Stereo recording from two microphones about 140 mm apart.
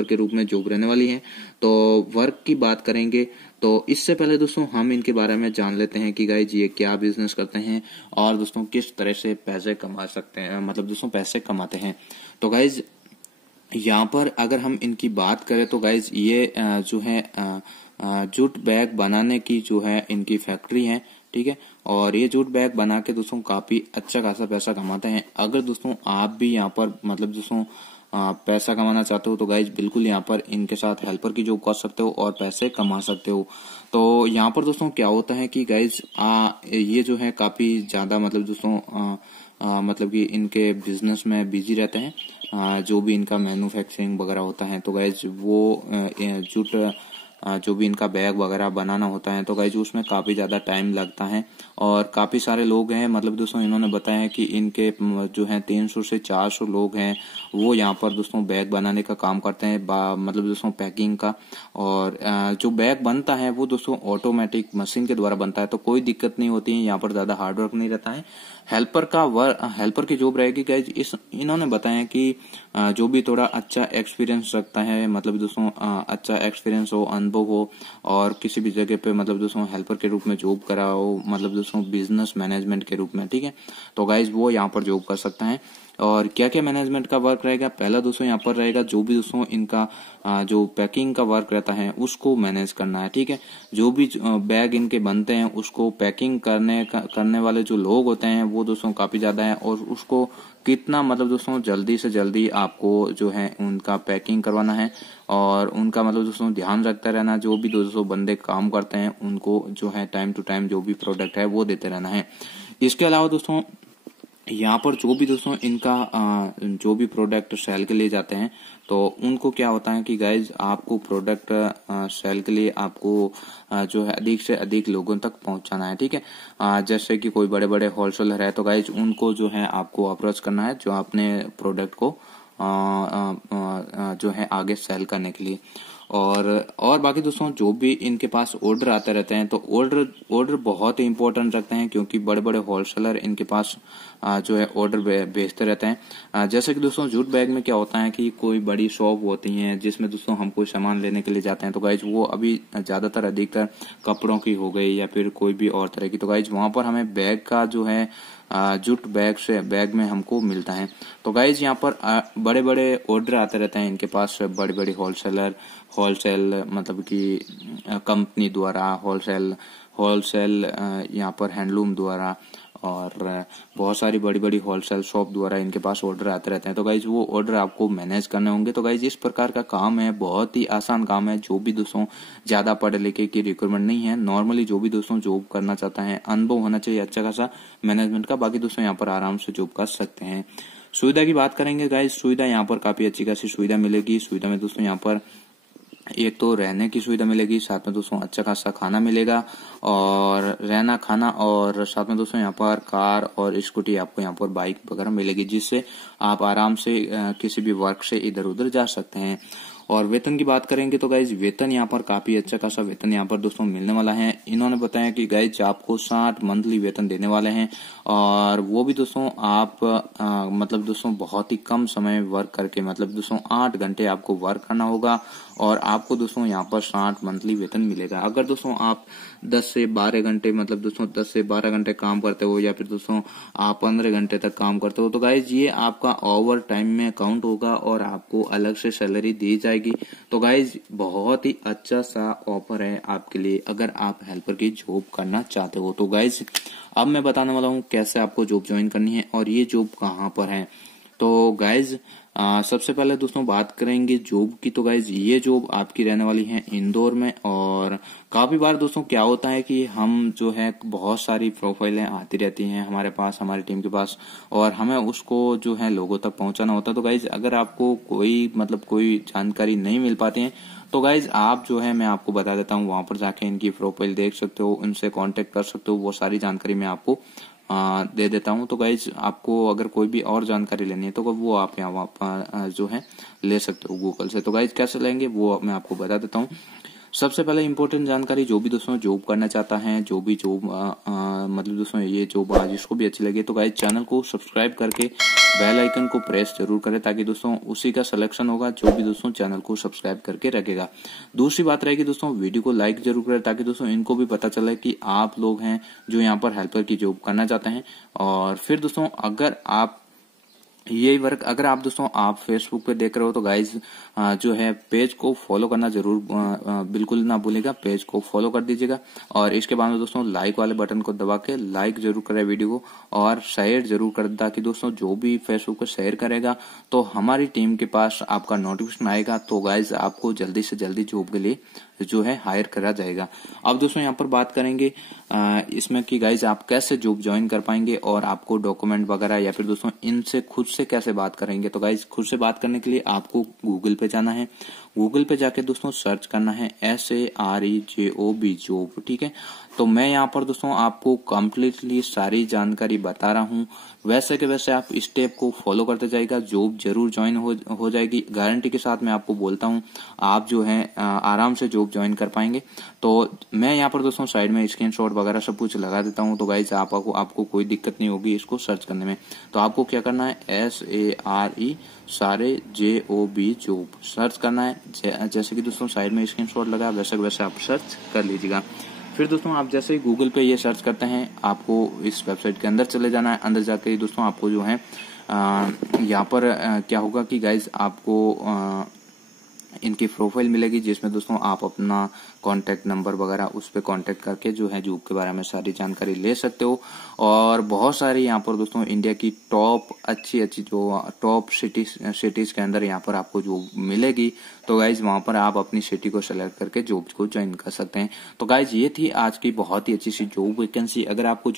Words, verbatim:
के रूप में जॉब रहने वाली है। तो वर्क की बात करेंगे तो इससे पहले दोस्तों हम इनके बारे में जान लेते हैं कि गाइज ये क्या बिजनेस करते हैं और दोस्तों किस तरह से पैसे कमा सकते हैं, मतलब दोस्तों पैसे कमाते हैं। तो गाइज यहाँ पर अगर हम इनकी बात करें तो गाइज ये जो है जूट बैग बनाने की जो है इनकी फैक्ट्री है, ठीक है। और ये जूट बैग बना के दोस्तों काफी अच्छा खासा पैसा कमाते हैं। अगर दोस्तों आप भी यहाँ पर मतलब दोस्तों आ, पैसा कमाना चाहते हो तो गाइज बिल्कुल यहाँ पर इनके साथ हेल्पर की जॉब कर सकते हो और पैसे कमा सकते हो। तो यहाँ पर दोस्तों क्या होता है कि गाइज आ ये जो है काफी ज्यादा मतलब दोस्तों आ, आ, मतलब कि इनके बिजनेस में बिजी रहते हैं, आ, जो भी इनका मैन्युफैक्चरिंग वगैरह होता है। तो गाइज वो जूट जो भी इनका बैग वगैरह बनाना होता है तो गाइज उसमें काफी ज्यादा टाइम लगता है और काफी सारे लोग हैं। मतलब दोस्तों इन्होंने बताया कि इनके जो है तीन सौ से चार सौ लोग हैं वो यहाँ पर दोस्तों बैग बनाने का काम करते हैं, मतलब दोस्तों पैकिंग का। और जो बैग बनता है वो दोस्तों ऑटोमेटिक मशीन के द्वारा बनता है, तो कोई दिक्कत नहीं होती है, यहाँ पर ज्यादा हार्डवर्क नहीं रहता है। हेल्पर का वर्क हेल्पर की जॉब रहेगी गाइज। इस इन्होंने बताया कि जो भी थोड़ा अच्छा एक्सपीरियंस रखता है, मतलब दोस्तों अच्छा एक्सपीरियंस हो, अनुभव हो और किसी भी जगह पे मतलब दोस्तों हेल्पर के रूप में जॉब करा हो, मतलब दोस्तों बिजनेस मैनेजमेंट के रूप में, ठीक है, तो गाइज वो यहाँ पर जॉब कर सकता है। और क्या क्या मैनेजमेंट का वर्क रहेगा, पहला दोस्तों यहाँ पर रहेगा जो भी दोस्तों इनका जो पैकिंग का वर्क रहता है उसको मैनेज करना है, ठीक है। जो भी बैग इनके बनते हैं उसको पैकिंग करने का, करने वाले जो लोग होते हैं वो दोस्तों काफी ज्यादा है और उसको कितना मतलब दोस्तों जल्दी से जल्दी आपको जो है उनका पैकिंग करवाना है और उनका मतलब दोस्तों ध्यान रखते रहना। जो भी दोस्तों बंदे काम करते हैं उनको जो है टाइम टू टाइम जो भी प्रोडक्ट है वो देते रहना है। इसके अलावा दोस्तों यहाँ पर जो भी दोस्तों इनका जो भी प्रोडक्ट सेल के लिए जाते हैं तो उनको क्या होता है कि गाइज आपको प्रोडक्ट सेल के लिए आपको जो है अधिक से अधिक लोगों तक पहुंचाना है, ठीक है। जैसे कि कोई बड़े बड़े होलसेलर है तो गाइज उनको जो है आपको अप्रोच करना है जो अपने प्रोडक्ट को आ, आ, आ, जो है आगे सेल करने के लिए। और और बाकी दोस्तों जो भी इनके पास ऑर्डर आते रहते हैं तो ऑर्डर ऑर्डर बहुत ही इंपॉर्टेंट रखते हैं क्योंकि बड़े बड़े होलसेलर इनके पास जो है ऑर्डर भेजते रहते हैं। जैसे कि दोस्तों जूट बैग में क्या होता है कि कोई बड़ी शॉप होती है जिसमें दोस्तों हम कोई सामान लेने के लिए जाते हैं तो गाइज वो अभी ज्यादातर अधिकतर कपड़ों की हो गई या फिर कोई भी और तरह की, तो गाइज वहां पर हमें बैग का जो है जूट बैग से बैग में हमको मिलता है। तो गाइज यहाँ पर बड़े बड़े ऑर्डर आते रहते हैं इनके पास, बड़े बड़े होलसेलर होलसेल मतलब कि कंपनी द्वारा, होलसेल होलसेल यहाँ पर हैंडलूम द्वारा और बहुत सारी बड़ी बड़ी होलसेल शॉप द्वारा इनके पास ऑर्डर आते रहते हैं। तो गाइज वो ऑर्डर आपको मैनेज करने होंगे। तो गाइज इस प्रकार का काम है, बहुत ही आसान काम है। जो भी दोस्तों ज्यादा पढ़े लिखे की रिक्वायरमेंट नहीं है, नॉर्मली जो भी दोस्तों जॉब करना चाहता है अनुभव होना चाहिए अच्छा खासा मैनेजमेंट का, बाकी दोस्तों यहाँ पर आराम से जॉब कर सकते हैं। सुविधा की बात करेंगे गाइज, सुविधा यहाँ पर काफी अच्छी खासी सुविधा मिलेगी। सुविधा में दोस्तों यहाँ पर एक तो रहने की सुविधा मिलेगी, साथ में दोस्तों अच्छा खासा खाना मिलेगा और रहना खाना, और साथ में दोस्तों यहाँ पर कार और स्कूटी आपको यहाँ पर बाइक वगैरह मिलेगी जिससे आप आराम से किसी भी वर्क से इधर उधर जा सकते हैं। और वेतन की बात करेंगे तो गाइज वेतन यहाँ पर काफी अच्छा खासा वेतन यहाँ पर दोस्तों मिलने वाला है। इन्होंने बताया कि गाइज आपको साठ मंथली वेतन देने वाले हैं और वो भी दोस्तों आप आ, मतलब दोस्तों बहुत ही कम समय वर्क करके, मतलब दोस्तों आठ घंटे आपको वर्क करना होगा और आपको दोस्तों यहाँ पर साठ मंथली वेतन मिलेगा। अगर दोस्तों आप दस से बारह घंटे मतलब दोस्तों दस से बारह घंटे काम करते हो या फिर दोस्तों आप पंद्रह घंटे तक काम करते हो तो गाइज ये आपका ओवर टाइम में काउंट होगा और आपको अलग से सैलरी दी जाएगी। तो गाइज बहुत ही अच्छा सा ऑफर है आपके लिए अगर आप हेल्पर की जॉब करना चाहते हो। तो गाइज अब मैं बताने वाला हूँ कैसे आपको जॉब ज्वाइन करनी है और ये जॉब कहाँ पर है। तो गाइज आ, सबसे पहले दोस्तों बात करेंगे जॉब की। तो गाइज ये जॉब आपकी रहने वाली है इंदौर में। और काफी बार दोस्तों क्या होता है कि हम जो है बहुत सारी प्रोफाइलें आती रहती हैं हमारे पास, हमारी टीम के पास, और हमें उसको जो है लोगों तक पहुंचाना होता है। तो गाइज अगर आपको कोई मतलब कोई जानकारी नहीं मिल पाती है तो गाइज आप जो है मैं आपको बता देता हूँ, वहां पर जाके इनकी प्रोफाइल देख सकते हो, उनसे कांटेक्ट कर सकते हो, वो सारी जानकारी मैं आपको आ, दे देता हूं। तो गाइज आपको अगर कोई भी और जानकारी लेनी है तो वो आप यहाँ जो है ले सकते हो गूगल से। तो गाइज कैसे लेंगे वो मैं आपको बता देता हूं। सबसे पहले इंपॉर्टेंट जानकारी, जो भी दोस्तों जॉब करना चाहता है, जो भी जॉब मतलब दोस्तों ये जॉब जिसको भी अच्छी लगे तो गाइज चैनल को सब्सक्राइब करके बेल आइकन को प्रेस जरूर करें ताकि दोस्तों उसी का सिलेक्शन होगा जो भी दोस्तों चैनल को सब्सक्राइब करके रखेगा। दूसरी बात रहेगी दोस्तों वीडियो को लाइक जरूर करें ताकि दोस्तों इनको भी पता चले कि आप लोग हैं जो यहाँ पर हेल्पर की जॉब करना चाहते हैं। और फिर दोस्तों अगर आप यही वर्क अगर आप दोस्तों आप फेसबुक पे देख रहे हो तो गाइज जो है पेज को फॉलो करना जरूर बिल्कुल ना भूलिएगा, पेज को फॉलो कर दीजिएगा। और इसके बाद में दोस्तों लाइक वाले बटन को दबा के लाइक जरूर करें वीडियो को और शेयर जरूर कर ताकि दोस्तों जो भी फेसबुक पे शेयर करेगा तो हमारी टीम के पास आपका नोटिफिकेशन आएगा तो गाइज आपको जल्दी से जल्दी जॉब के लिए जो है हायर करा जाएगा। अब दोस्तों यहाँ पर बात करेंगे आ, इसमें कि गाइज आप कैसे जॉब ज्वाइन कर पाएंगे और आपको डॉक्यूमेंट वगैरह या फिर दोस्तों इनसे खुद से कैसे बात करेंगे। तो गाइज खुद से बात करने के लिए आपको गूगल पे जाना है। गूगल पे जाके दोस्तों सर्च करना है S A R E J O B job, ठीक है। तो मैं यहाँ पर दोस्तों आपको कम्प्लीटली सारी जानकारी बता रहा हूँ, वैसे के वैसे आप स्टेप को फॉलो करते जाएगा, जॉब जरूर ज्वाइन हो, हो जाएगी गारंटी के साथ। मैं आपको बोलता हूँ आप जो है आराम से जॉब ज्वाइन कर पाएंगे। तो मैं यहाँ पर दोस्तों साइड में स्क्रीनशॉट वगैरह सब कुछ लगा देता हूँ तो गाइज आपको आपको कोई दिक्कत नहीं होगी इसको सर्च करने में। तो आपको क्या करना है, एस ए आर ई सारे जे ओ बी जॉब सर्च करना है। जैसे कि दोस्तों साइड में स्क्रीनशॉट लगा वैसे वैसे आप सर्च कर लीजिएगा। फिर दोस्तों आप जैसे ही गूगल पे ये सर्च करते हैं आपको इस वेबसाइट के अंदर चले जाना है। अंदर जाके दोस्तों आपको जो है यहाँ पर आ, क्या होगा कि गाइज आपको आ, इनकी प्रोफाइल मिलेगी जिसमें दोस्तों आप अपना कॉन्टैक्ट नंबर वगैरह उस पर कॉन्टैक्ट करके जो है जॉब के बारे में सारी जानकारी ले सकते हो। और बहुत सारी यहाँ पर दोस्तों इंडिया की टॉप अच्छी अच्छी जो टॉप सिटीज सिटीज के अंदर यहाँ पर आपको जॉब मिलेगी। तो गाइज वहां पर आप अपनी सिटी को सेलेक्ट करके जॉब को ज्वाइन कर सकते हैं। तो गाइज ये थी आज की बहुत ही अच्छी सी जॉब वैकेंसी। अगर आपको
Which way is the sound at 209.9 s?
60° left (ahead or behind).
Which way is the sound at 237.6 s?
90° left.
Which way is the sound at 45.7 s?
65° left (ahead or behind).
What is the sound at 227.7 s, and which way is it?
Speech, 55° left (ahead or behind).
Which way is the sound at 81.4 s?
45° left (ahead or behind).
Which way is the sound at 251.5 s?
65° left (ahead or behind).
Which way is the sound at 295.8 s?
Centre (ahead or behind).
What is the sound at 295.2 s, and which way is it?
Bell, centre (ahead or behind).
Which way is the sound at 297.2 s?
40° left (ahead or behind).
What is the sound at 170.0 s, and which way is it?
Speech, 50° left (ahead or behind).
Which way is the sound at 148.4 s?
60° left (ahead or behind).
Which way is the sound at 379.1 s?
70° left (ahead or behind).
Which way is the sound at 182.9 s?
35° left (ahead or behind).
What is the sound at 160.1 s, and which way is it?
Speech, 35° left (ahead or behind).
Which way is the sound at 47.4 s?
45° left (ahead or behind).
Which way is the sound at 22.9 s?
65° left (ahead or behind).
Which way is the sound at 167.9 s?
45° left (ahead or behind).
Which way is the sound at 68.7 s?
30° left (ahead or behind).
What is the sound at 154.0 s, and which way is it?
Speech, 55° left (ahead or behind).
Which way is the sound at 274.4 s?
40° left (ahead or behind).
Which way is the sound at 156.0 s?
35° left (ahead or behind).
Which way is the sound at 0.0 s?
90° left.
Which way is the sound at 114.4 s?
60° left (ahead or behind).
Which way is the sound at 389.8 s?
35° left (ahead or behind).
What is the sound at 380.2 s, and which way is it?
Speech, 40° left (ahead or behind).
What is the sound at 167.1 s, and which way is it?
Speech, 25° left (ahead or behind).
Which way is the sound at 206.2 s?
45° left (ahead or behind).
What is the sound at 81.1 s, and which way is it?
Speech, 30° left (ahead or behind).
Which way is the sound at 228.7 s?
75° left (ahead or behind).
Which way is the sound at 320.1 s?
35° left (ahead or behind).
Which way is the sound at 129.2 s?
50° left (ahead or behind).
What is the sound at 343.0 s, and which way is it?
Speech, 60° left (ahead or behind).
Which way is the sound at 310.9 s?
30° left (ahead or behind).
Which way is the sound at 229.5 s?
90° left.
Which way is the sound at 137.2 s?
65° left (ahead or behind).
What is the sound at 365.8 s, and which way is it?
Speech, 30° left (ahead or behind).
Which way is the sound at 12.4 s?
75° left (ahead or behind).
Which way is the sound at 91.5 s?
50° left (ahead or behind).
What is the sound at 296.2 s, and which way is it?
Speech, 45° left (ahead or behind).